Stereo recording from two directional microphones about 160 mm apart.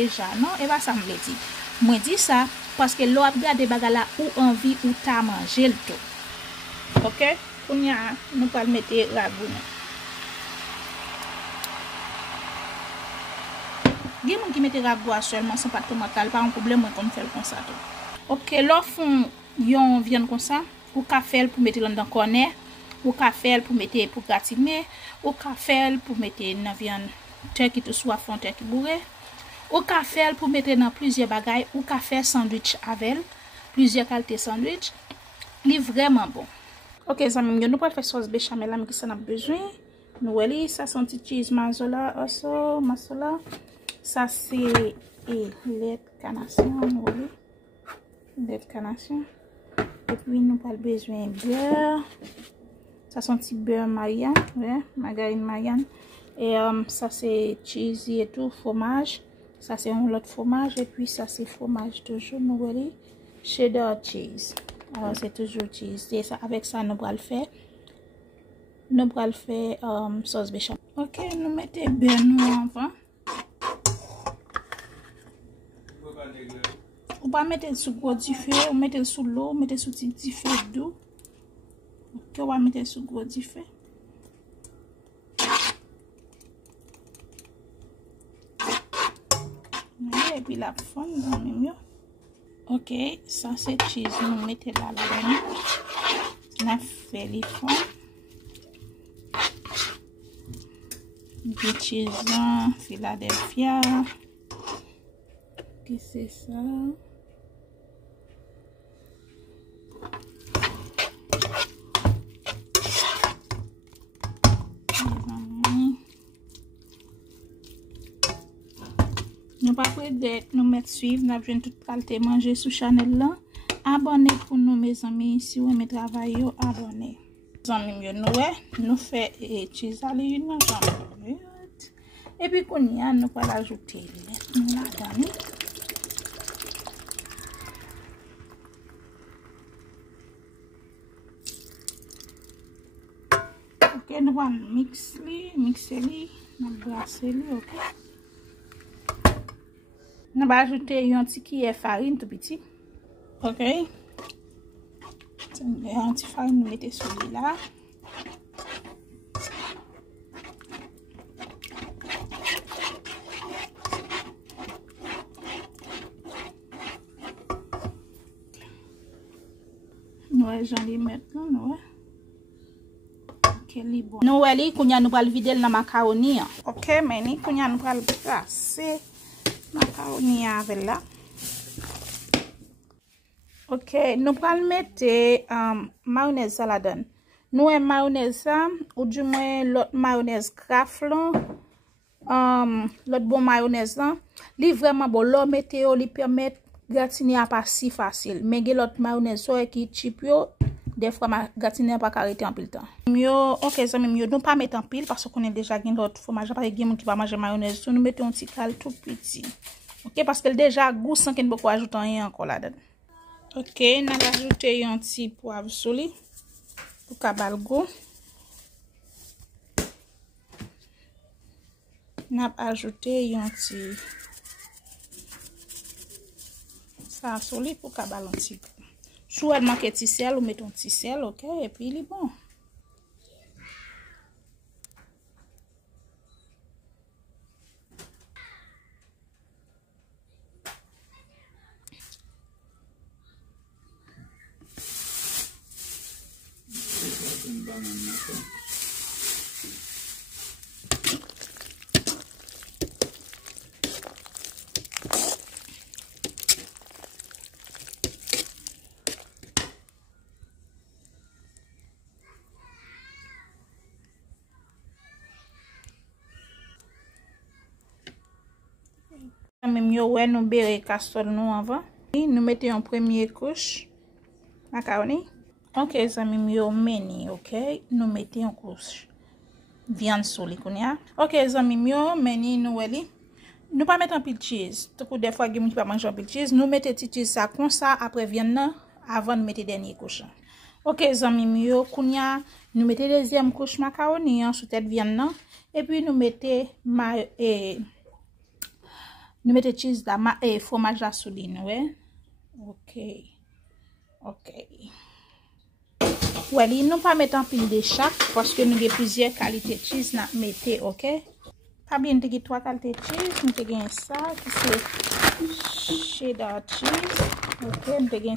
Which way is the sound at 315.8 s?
5° left (ahead or behind).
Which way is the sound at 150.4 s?
5° right (ahead or behind).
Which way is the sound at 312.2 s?
15° left (ahead or behind).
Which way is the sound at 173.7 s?
5° right (ahead or behind).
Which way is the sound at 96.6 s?
Centre (ahead or behind).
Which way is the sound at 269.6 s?
10° right (ahead or behind).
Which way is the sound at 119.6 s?
5° left (ahead or behind).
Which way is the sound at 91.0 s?
Centre (ahead or behind).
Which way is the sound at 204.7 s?
5° right (ahead or behind).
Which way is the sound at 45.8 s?
Centre (ahead or behind).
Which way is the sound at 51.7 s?
10° left (ahead or behind).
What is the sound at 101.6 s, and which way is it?
Dishes, centre (ahead or behind).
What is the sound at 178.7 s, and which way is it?
Speech, 15° left (ahead or behind).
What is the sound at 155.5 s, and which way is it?
Speech, centre (ahead or behind).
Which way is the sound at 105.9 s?
35° right (ahead or behind).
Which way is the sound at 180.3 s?
5° left (ahead or behind).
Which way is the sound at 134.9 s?
5° left (ahead or behind).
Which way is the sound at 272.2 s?
Centre (ahead or behind).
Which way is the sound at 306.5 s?
Centre (ahead or behind).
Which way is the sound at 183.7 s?
5° right (ahead or behind).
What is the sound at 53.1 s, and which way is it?
A woman's voice, 5° left (ahead or behind).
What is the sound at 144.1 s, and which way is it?
Speech, 15° left (ahead or behind).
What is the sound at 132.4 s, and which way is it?
A woman's voice, 20° left (ahead or behind).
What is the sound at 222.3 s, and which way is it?
Speech, 5° right (ahead or behind).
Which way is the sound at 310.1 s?
15° right (ahead or behind).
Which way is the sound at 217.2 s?
10° left (ahead or behind).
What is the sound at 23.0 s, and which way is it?
A woman's voice, centre (ahead or behind).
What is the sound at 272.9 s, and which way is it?
A woman's voice, centre (ahead or behind).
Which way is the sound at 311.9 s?
5° left (ahead or behind).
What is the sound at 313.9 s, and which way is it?
A woman's voice, 15° left (ahead or behind).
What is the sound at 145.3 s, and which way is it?
Speech, centre (ahead or behind).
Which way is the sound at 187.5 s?
5° right (ahead or behind).